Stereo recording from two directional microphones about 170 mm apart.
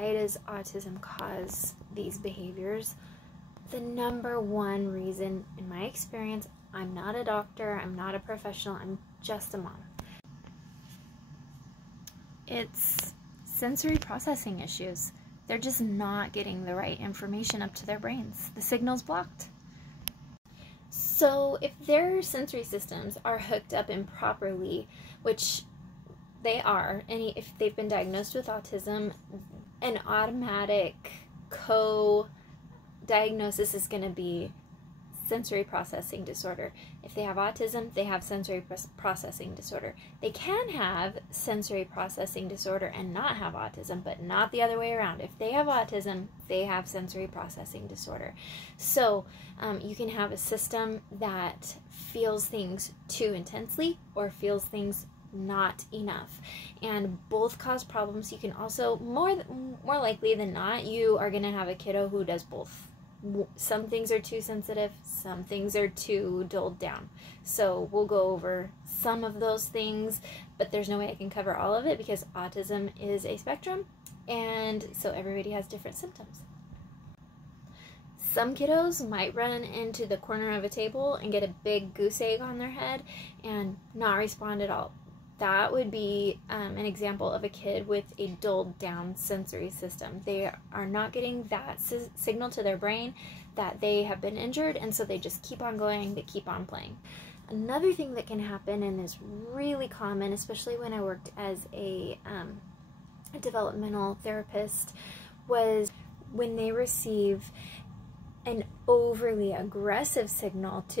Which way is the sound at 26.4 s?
30° left (ahead or behind).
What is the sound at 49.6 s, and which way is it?
A woman's voice, 30° left (ahead or behind).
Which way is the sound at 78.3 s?
15° left (ahead or behind).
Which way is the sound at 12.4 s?
15° left (ahead or behind).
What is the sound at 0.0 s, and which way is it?
A woman's voice, 5° left (ahead or behind).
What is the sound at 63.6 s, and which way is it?
A woman's voice, 25° left (ahead or behind).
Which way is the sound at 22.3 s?
30° left (ahead or behind).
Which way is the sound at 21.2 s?
30° left (ahead or behind).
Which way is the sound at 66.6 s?
25° left (ahead or behind).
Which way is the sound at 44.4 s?
25° left (ahead or behind).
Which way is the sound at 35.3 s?
25° left (ahead or behind).